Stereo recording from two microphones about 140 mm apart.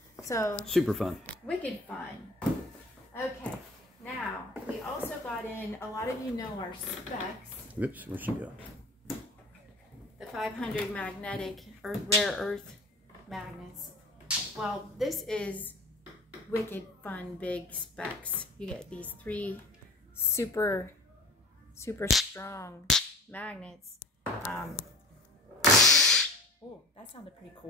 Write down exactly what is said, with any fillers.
So super fun. Wicked fun. Okay. Now, we also got in, a lot of you know our specs. Oops, where'd she go? The five hundred magnetic or rare earth magnets. Well, this is wicked fun big specs. You get these three super, super strong magnets. Um, oh, that sounded pretty cool.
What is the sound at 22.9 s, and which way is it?
Whip, 5° left (ahead or behind).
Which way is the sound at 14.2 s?
5° right (ahead or behind).